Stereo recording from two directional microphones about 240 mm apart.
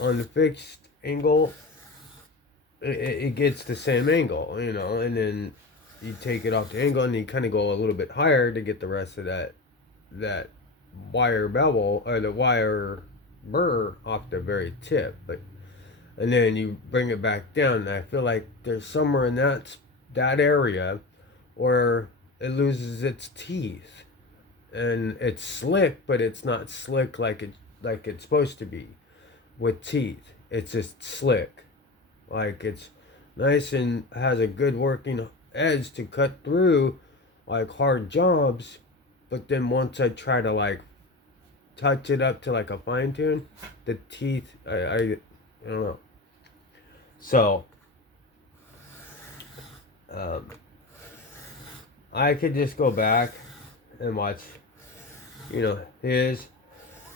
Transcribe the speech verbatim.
on the fixed angle, it, it gets the same angle, you know, and then you take it off the angle and you kind of go a little bit higher to get the rest of that that wire bevel or the wire burr off the very tip, but and then you bring it back down. And I feel like there's somewhere in that that area where it loses its teeth, and it's slick, but it's not slick like it like it's supposed to be with teeth. It's just slick, like it's nice and has a good working edge to cut through like hard jobs, but then once I try to like touch it up to like a fine tune, the teeth I, I I don't know. So um I could just go back and watch, you know, his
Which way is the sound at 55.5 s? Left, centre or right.
Left.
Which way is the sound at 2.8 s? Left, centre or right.
Left.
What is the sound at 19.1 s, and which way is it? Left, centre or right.
Speech, left.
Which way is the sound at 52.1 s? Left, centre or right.
Left.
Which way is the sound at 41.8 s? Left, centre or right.
Left.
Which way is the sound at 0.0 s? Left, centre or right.
Left.